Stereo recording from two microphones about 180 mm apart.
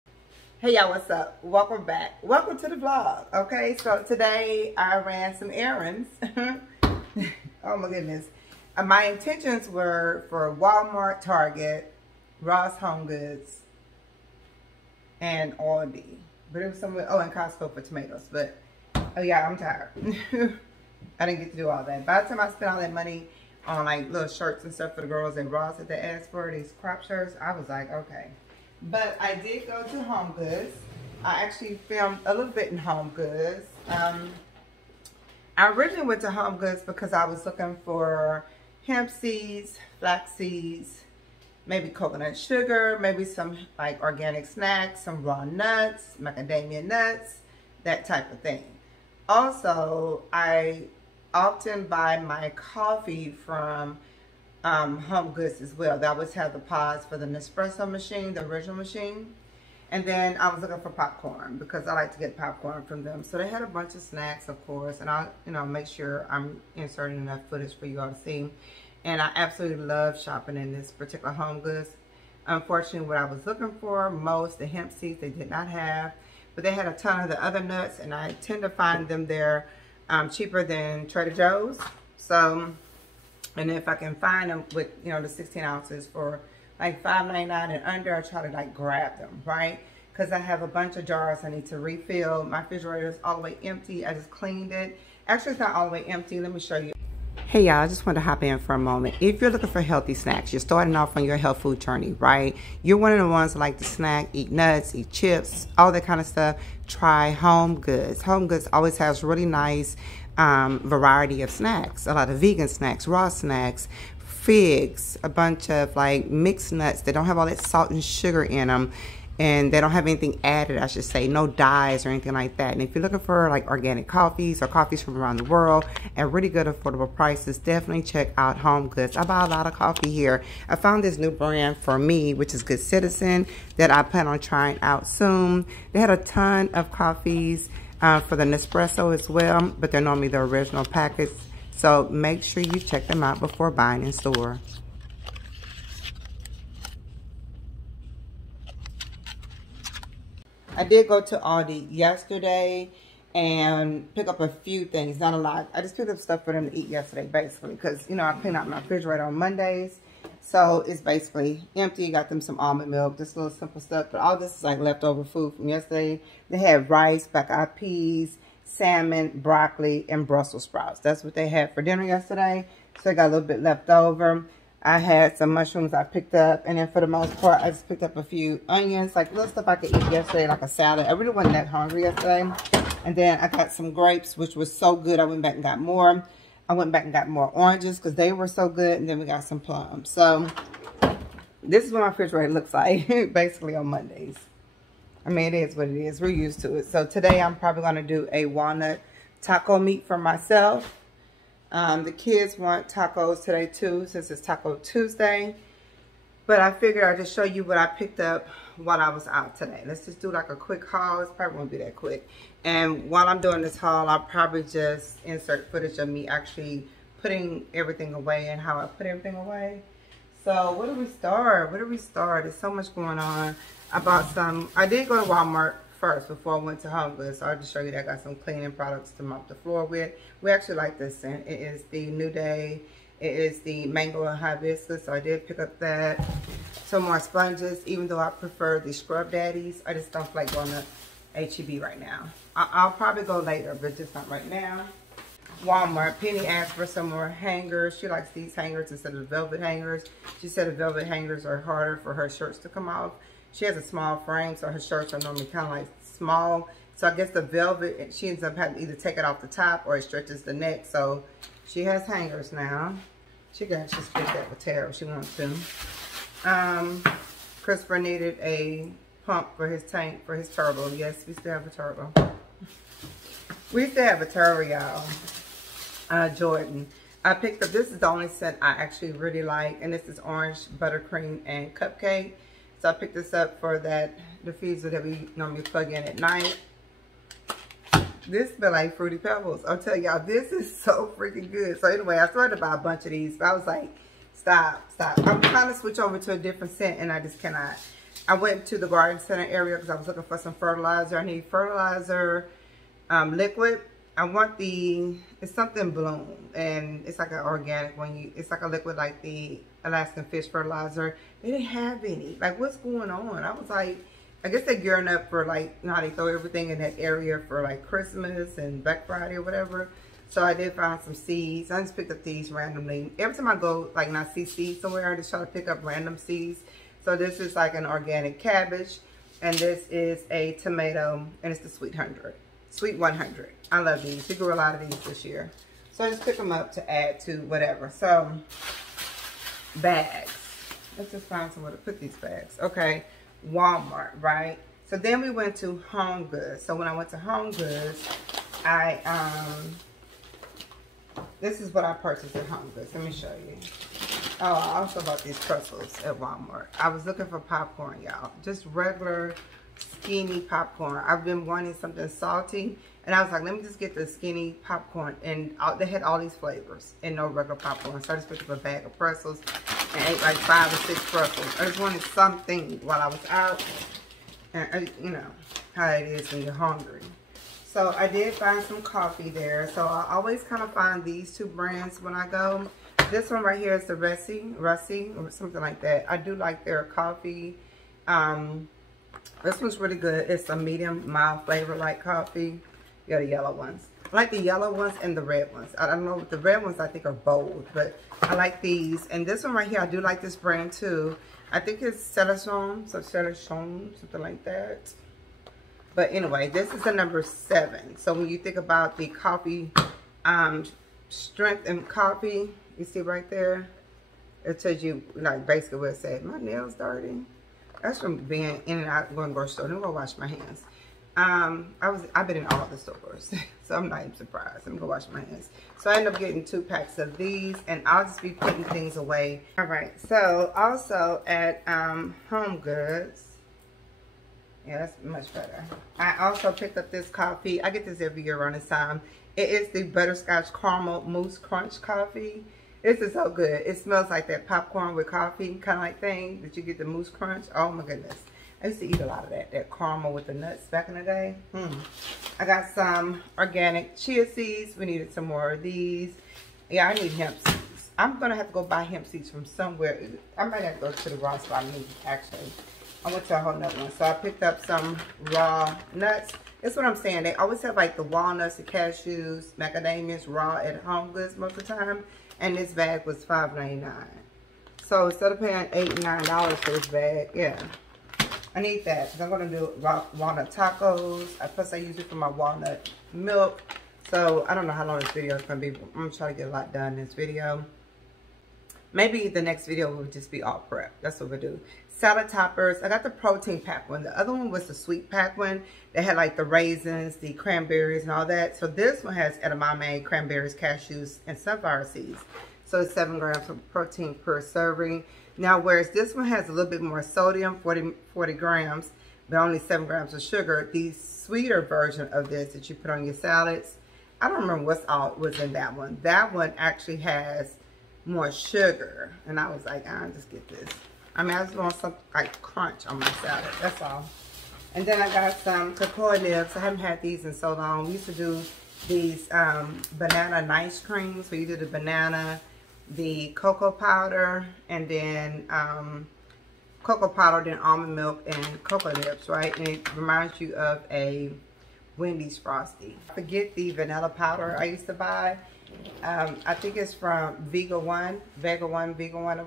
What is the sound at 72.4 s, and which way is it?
A woman's voice, 5° right (ahead or behind).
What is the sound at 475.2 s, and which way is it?
Speech, 10° left (ahead or behind).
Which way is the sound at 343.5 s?
10° right (ahead or behind).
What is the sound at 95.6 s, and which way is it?
Speech, 10° right (ahead or behind).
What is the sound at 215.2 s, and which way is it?
Speech, 5° right (ahead or behind).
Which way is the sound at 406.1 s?
5° right (ahead or behind).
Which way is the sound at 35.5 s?
10° right (ahead or behind).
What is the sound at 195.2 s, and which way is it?
Speech, centre (ahead or behind).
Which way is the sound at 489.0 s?
10° right (ahead or behind).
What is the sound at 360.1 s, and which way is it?
Speech, 10° right (ahead or behind).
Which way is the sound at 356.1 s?
5° right (ahead or behind).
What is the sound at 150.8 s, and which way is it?
Speech, 25° left (ahead or behind).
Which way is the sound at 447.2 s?
10° right (ahead or behind).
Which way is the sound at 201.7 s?
25° right (ahead or behind).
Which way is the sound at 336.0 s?
20° right (ahead or behind).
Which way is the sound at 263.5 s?
35° right (ahead or behind).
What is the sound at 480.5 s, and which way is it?
Speech, 15° right (ahead or behind).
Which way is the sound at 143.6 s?
15° left (ahead or behind).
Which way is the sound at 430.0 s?
Centre (ahead or behind).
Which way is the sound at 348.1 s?
25° right (ahead or behind).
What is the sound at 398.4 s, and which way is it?
Speech, 5° right (ahead or behind).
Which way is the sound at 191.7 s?
Centre (ahead or behind).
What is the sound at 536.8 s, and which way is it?
Speech, 5° right (ahead or behind).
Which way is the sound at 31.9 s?
15° right (ahead or behind).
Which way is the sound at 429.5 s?
5° left (ahead or behind).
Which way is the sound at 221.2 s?
5° right (ahead or behind).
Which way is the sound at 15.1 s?
10° right (ahead or behind).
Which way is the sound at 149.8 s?
20° right (ahead or behind).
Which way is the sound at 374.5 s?
5° right (ahead or behind).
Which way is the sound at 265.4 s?
5° right (ahead or behind).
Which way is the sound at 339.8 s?
10° left (ahead or behind).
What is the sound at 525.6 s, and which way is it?
Speech, 20° right (ahead or behind).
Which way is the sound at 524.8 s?
20° right (ahead or behind).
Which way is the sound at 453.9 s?
5° left (ahead or behind).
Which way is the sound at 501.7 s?
Centre (ahead or behind).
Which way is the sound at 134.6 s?
15° left (ahead or behind).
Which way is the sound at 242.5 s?
10° left (ahead or behind).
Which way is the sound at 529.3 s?
15° right (ahead or behind).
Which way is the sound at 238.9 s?
Centre (ahead or behind).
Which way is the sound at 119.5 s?
Centre (ahead or behind).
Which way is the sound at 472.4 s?
10° right (ahead or behind).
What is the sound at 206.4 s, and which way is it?
Speech, 10° left (ahead or behind).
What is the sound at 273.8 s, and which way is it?
Speech, 5° right (ahead or behind).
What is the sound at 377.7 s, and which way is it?
Speech, 20° right (ahead or behind).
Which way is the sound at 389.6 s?
10° right (ahead or behind).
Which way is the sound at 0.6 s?
10° right (ahead or behind).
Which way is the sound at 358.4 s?
5° right (ahead or behind).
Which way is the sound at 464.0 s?
10° right (ahead or behind).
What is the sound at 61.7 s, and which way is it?
Speech, centre (ahead or behind).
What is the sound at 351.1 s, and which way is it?
Speech, 20° right (ahead or behind).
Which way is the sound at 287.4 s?
10° right (ahead or behind).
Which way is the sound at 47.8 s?
Centre (ahead or behind).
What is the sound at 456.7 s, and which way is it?
A woman's voice, 5° right (ahead or behind).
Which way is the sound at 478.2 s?
10° right (ahead or behind).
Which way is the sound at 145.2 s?
35° right (ahead or behind).